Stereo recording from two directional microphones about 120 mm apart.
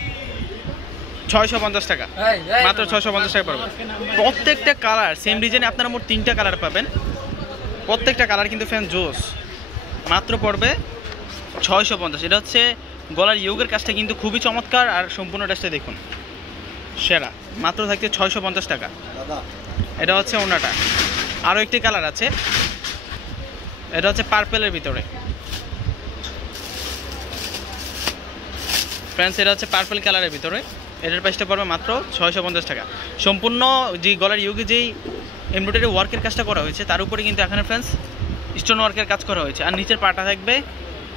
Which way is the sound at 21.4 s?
20° right (ahead or behind).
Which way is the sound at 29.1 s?
5° right (ahead or behind).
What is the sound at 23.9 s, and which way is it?
Speech, 15° right (ahead or behind).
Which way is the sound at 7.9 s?
20° right (ahead or behind).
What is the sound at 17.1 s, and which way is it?
Speech, 5° right (ahead or behind).